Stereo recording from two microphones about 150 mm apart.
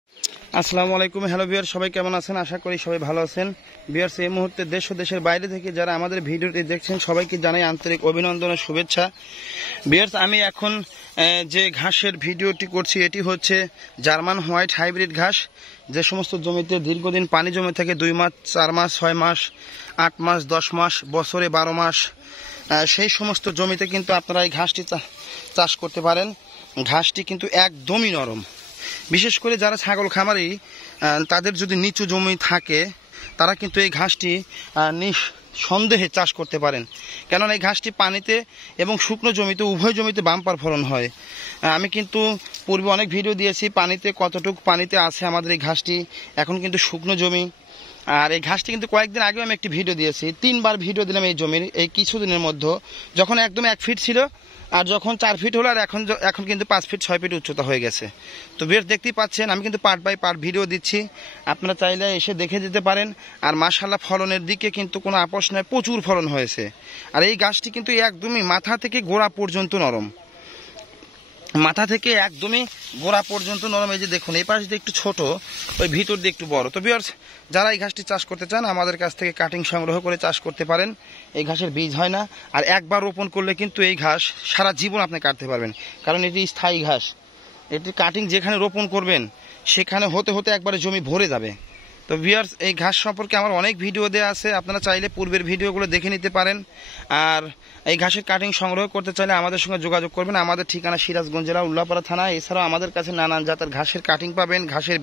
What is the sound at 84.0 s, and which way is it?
A man's voice, 5° right (ahead or behind).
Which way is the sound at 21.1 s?
10° right (ahead or behind).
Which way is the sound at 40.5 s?
Centre (ahead or behind).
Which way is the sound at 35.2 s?
30° right (ahead or behind).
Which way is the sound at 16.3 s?
35° right (ahead or behind).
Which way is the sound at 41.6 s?
5° right (ahead or behind).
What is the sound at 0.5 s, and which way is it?
A man's voice, 20° left (ahead or behind).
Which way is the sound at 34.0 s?
15° left (ahead or behind).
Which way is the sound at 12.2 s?
15° right (ahead or behind).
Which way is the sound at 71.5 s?
25° right (ahead or behind).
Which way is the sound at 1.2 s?
Centre (ahead or behind).